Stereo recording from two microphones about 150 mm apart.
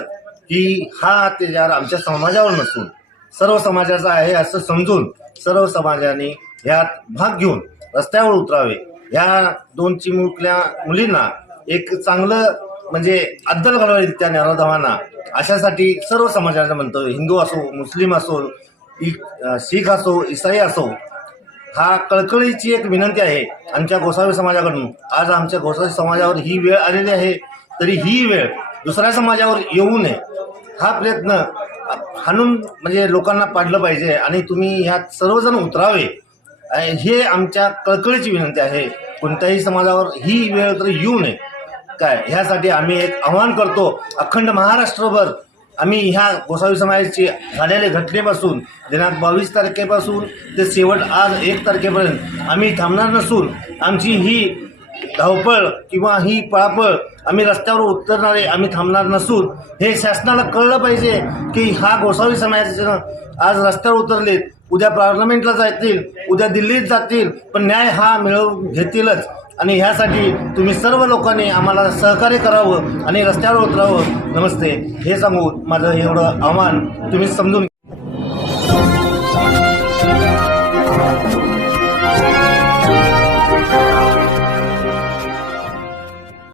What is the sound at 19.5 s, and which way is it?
A man's voice, 45° left (ahead or behind).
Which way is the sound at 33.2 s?
50° left (ahead or behind).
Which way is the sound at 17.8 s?
45° left (ahead or behind).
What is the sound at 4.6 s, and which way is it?
A man's voice, 50° left (ahead or behind).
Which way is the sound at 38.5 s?
50° left (ahead or behind).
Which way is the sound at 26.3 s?
50° left (ahead or behind).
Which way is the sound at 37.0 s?
55° left (ahead or behind).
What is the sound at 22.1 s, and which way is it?
A man's voice, 50° left (ahead or behind).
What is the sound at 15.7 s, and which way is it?
A man's voice, 55° left (ahead or behind).